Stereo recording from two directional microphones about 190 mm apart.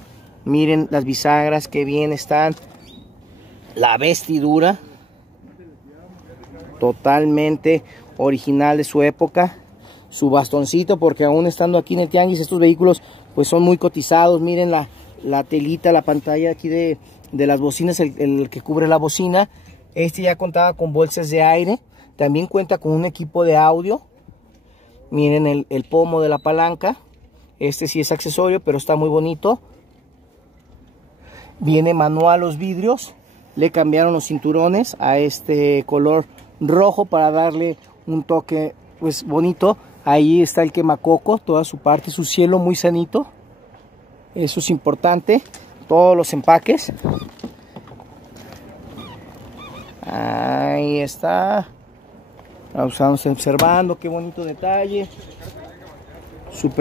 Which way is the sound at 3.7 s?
30° right (ahead or behind).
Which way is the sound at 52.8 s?
15° left (ahead or behind).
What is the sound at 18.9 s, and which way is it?
Speech, 25° left (ahead or behind).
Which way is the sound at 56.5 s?
50° left (ahead or behind).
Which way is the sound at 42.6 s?
5° left (ahead or behind).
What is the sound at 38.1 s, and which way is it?
Speech, 15° right (ahead or behind).